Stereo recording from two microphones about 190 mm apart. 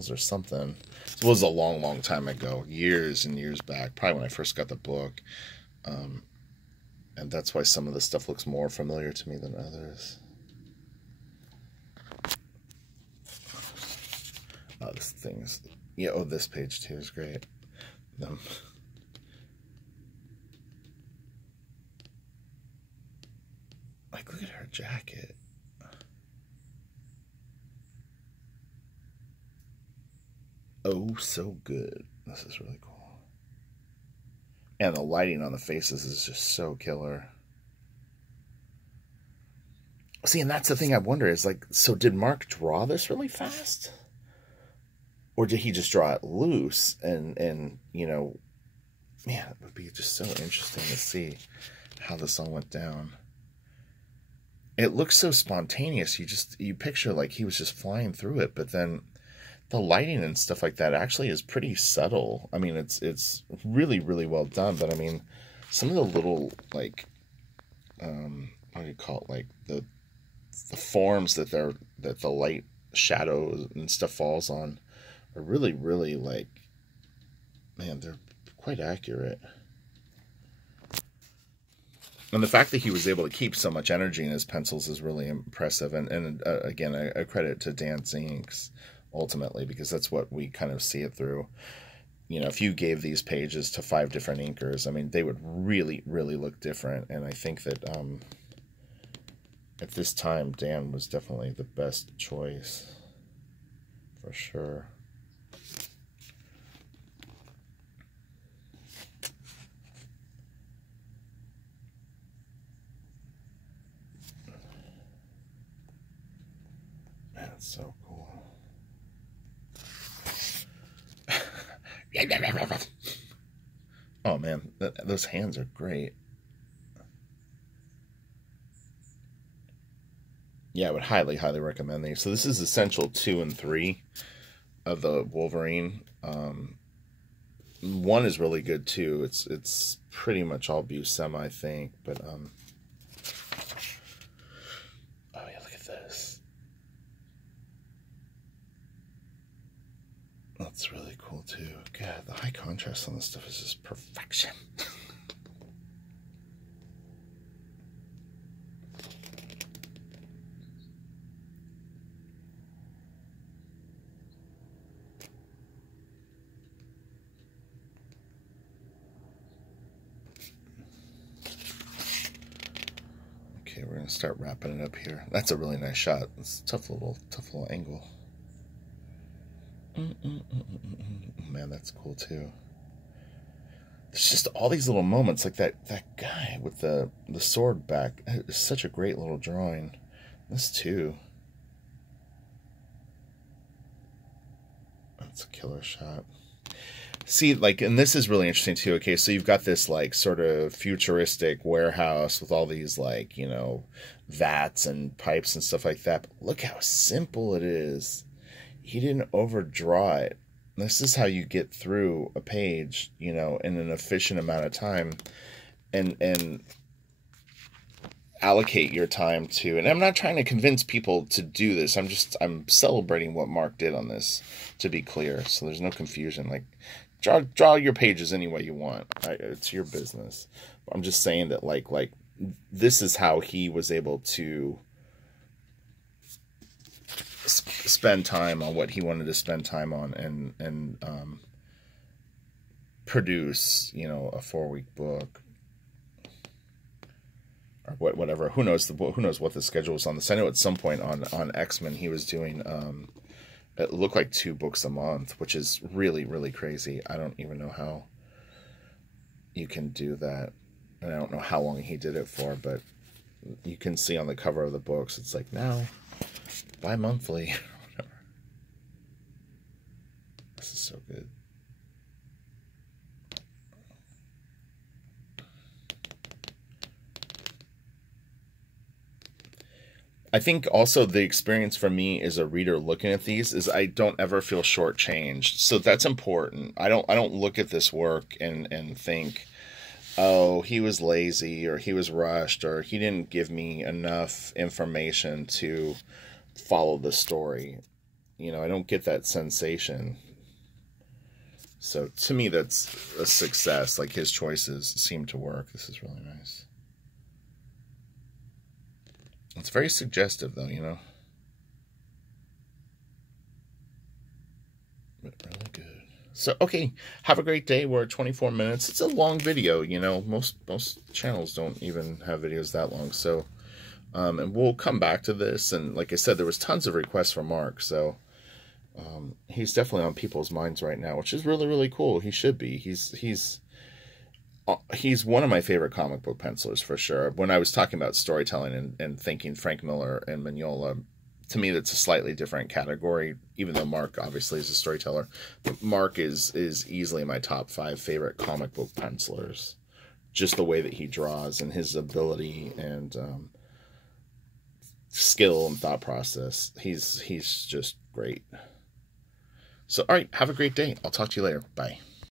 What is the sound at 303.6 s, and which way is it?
Speech, centre (ahead or behind).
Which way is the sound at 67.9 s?
Centre (ahead or behind).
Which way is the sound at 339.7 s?
5° right (ahead or behind).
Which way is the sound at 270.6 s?
30° right (ahead or behind).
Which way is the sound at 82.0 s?
5° right (ahead or behind).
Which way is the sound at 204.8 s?
Centre (ahead or behind).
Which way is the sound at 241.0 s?
15° left (ahead or behind).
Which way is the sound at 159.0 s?
40° right (ahead or behind).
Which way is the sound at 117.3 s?
5° right (ahead or behind).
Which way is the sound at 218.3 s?
Centre (ahead or behind).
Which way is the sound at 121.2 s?
5° right (ahead or behind).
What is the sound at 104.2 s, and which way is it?
Speech, centre (ahead or behind).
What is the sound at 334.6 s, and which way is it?
Speech, 5° right (ahead or behind).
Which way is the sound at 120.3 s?
50° right (ahead or behind).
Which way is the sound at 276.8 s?
25° left (ahead or behind).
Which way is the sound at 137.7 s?
5° right (ahead or behind).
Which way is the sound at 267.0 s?
Centre (ahead or behind).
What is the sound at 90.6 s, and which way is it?
Speech, centre (ahead or behind).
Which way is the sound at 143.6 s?
35° right (ahead or behind).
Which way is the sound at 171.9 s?
45° right (ahead or behind).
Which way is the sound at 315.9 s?
Centre (ahead or behind).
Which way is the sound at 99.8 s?
5° right (ahead or behind).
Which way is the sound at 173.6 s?
Centre (ahead or behind).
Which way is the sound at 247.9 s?
Centre (ahead or behind).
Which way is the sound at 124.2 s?
Centre (ahead or behind).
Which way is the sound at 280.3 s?
Centre (ahead or behind).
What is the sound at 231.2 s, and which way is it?
Speech, 10° right (ahead or behind).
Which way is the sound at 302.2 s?
10° right (ahead or behind).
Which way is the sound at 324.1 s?
5° right (ahead or behind).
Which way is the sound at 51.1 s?
10° right (ahead or behind).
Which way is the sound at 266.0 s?
45° right (ahead or behind).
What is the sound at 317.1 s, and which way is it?
Speech, centre (ahead or behind).